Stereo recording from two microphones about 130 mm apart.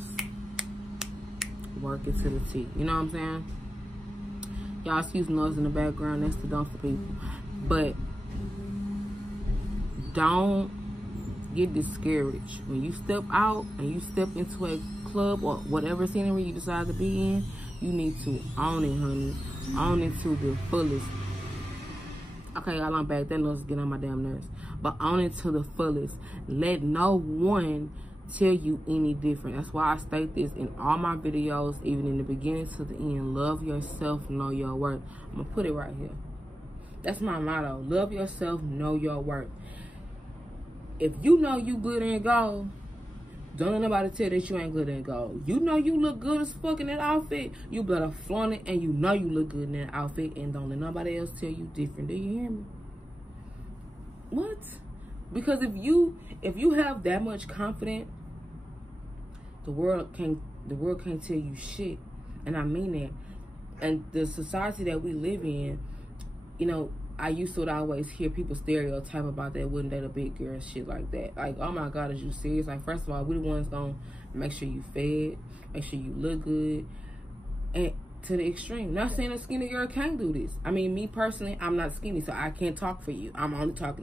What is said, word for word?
Work it to the T. You know what I'm saying? Y'all excuse noise in the background. That's the dumpster people. But don't get discouraged. When you step out and you step into a club or whatever scenery you decide to be in, you need to own it, honey. Own it to the fullest. Okay, y'all, I'm back. That noise is getting on my damn nerves. But own it to the fullest. Let no one tell you any different. That's why I state this in all my videos, even in the beginning to the end. Love yourself, know your worth. I'm gonna put it right here. That's my motto. Love yourself, know your worth. If you know you glitter and gold, don't let nobody tell that you ain't glitter and gold. You know you look good as fuck in that outfit, you better flaunt it, and you know you look good in that outfit, and don't let nobody else tell you different. Do you hear me? What? Because if you if you have that much confidence, the world can't the world can't tell you shit. And I mean that. And the society that we live in, you know, I used to always hear people stereotype about that wouldn't date a big girl, shit like that. Like, oh my God, is you serious? Like, first of all, we the ones gonna make sure you fed, make sure you look good, and to the extreme. Not saying a skinny girl can't do this. I mean, me personally, I'm not skinny, so I can't talk for you. I'm only talking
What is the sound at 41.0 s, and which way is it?
A woman's voice, 10° right (ahead or behind).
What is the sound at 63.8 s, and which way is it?
A woman's voice, 10° right (ahead or behind).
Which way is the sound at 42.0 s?
10° right (ahead or behind).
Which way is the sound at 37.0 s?
10° right (ahead or behind).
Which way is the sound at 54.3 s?
15° right (ahead or behind).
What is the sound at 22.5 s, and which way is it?
A woman's voice, 10° right (ahead or behind).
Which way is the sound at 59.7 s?
10° right (ahead or behind).